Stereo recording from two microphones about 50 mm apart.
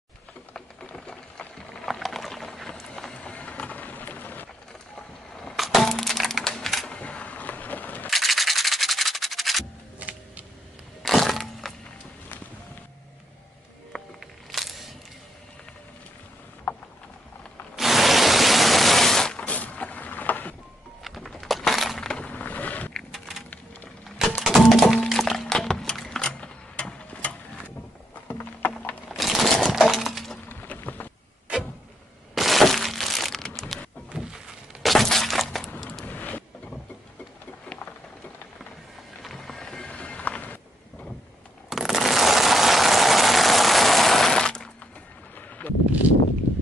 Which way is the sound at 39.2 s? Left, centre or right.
Centre.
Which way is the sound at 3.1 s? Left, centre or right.
Left.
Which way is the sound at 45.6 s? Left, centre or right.
Left.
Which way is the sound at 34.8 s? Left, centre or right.
Centre.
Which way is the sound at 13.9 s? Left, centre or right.
Centre.